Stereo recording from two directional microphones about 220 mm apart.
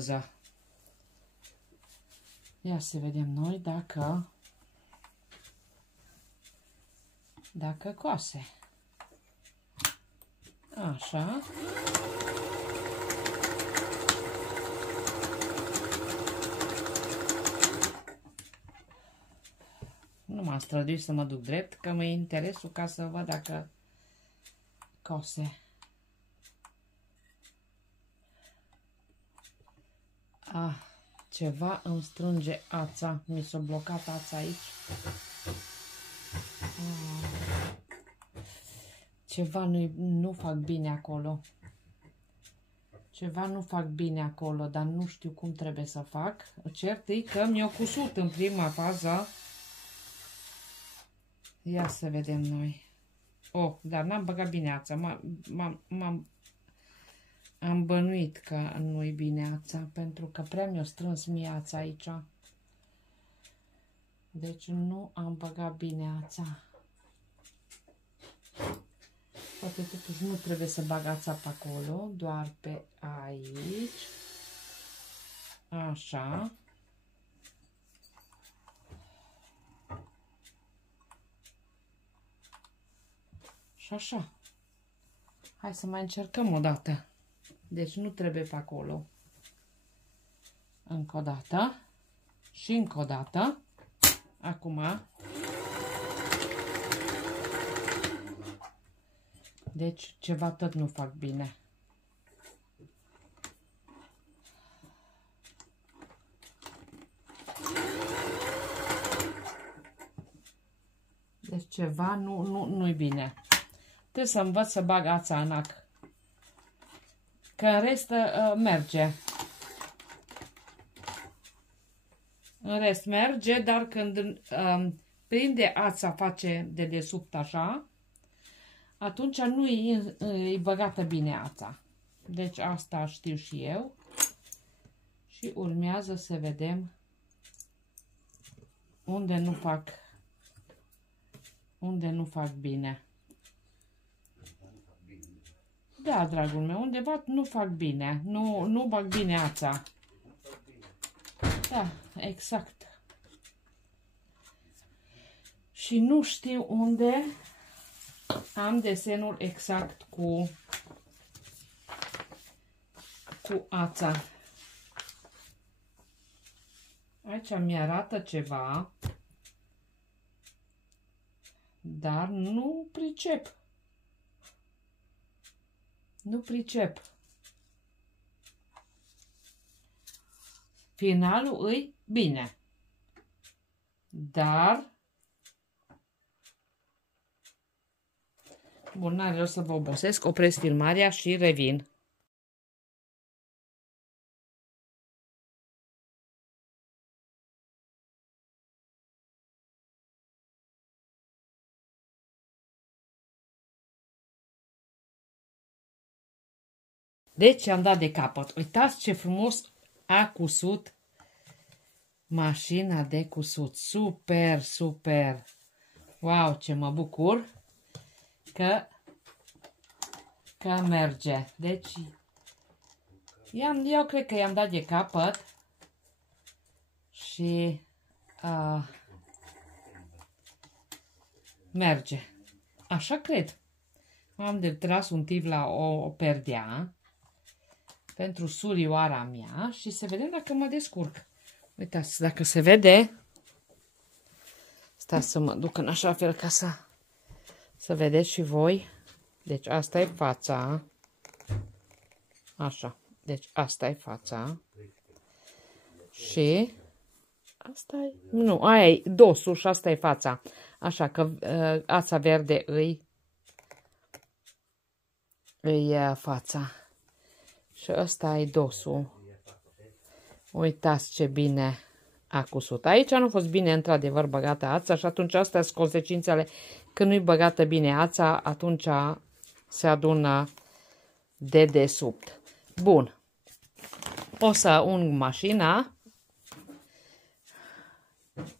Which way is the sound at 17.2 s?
5° right (ahead or behind).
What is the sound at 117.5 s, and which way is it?
Speech, 30° left (ahead or behind).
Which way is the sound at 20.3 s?
30° left (ahead or behind).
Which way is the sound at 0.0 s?
35° left (ahead or behind).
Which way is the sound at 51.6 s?
35° left (ahead or behind).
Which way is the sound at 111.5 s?
10° left (ahead or behind).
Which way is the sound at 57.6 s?
40° left (ahead or behind).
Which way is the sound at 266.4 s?
10° right (ahead or behind).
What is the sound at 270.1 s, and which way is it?
Speech, 5° right (ahead or behind).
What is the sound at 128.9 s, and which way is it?
Speech, 25° left (ahead or behind).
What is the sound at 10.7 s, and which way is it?
Speech, 25° left (ahead or behind).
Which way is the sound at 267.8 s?
5° right (ahead or behind).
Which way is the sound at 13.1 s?
5° right (ahead or behind).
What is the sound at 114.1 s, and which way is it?
Speech, 30° left (ahead or behind).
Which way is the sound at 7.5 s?
25° left (ahead or behind).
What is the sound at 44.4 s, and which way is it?
Speech, 25° left (ahead or behind).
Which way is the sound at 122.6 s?
30° left (ahead or behind).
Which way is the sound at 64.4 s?
25° left (ahead or behind).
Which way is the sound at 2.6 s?
25° left (ahead or behind).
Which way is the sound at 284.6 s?
Centre (ahead or behind).